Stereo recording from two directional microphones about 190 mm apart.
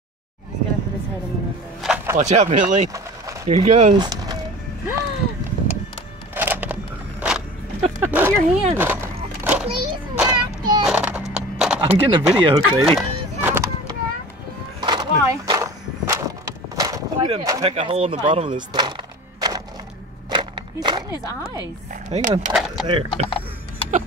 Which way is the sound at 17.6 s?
30° right (ahead or behind).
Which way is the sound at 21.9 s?
40° right (ahead or behind).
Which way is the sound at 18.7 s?
25° right (ahead or behind).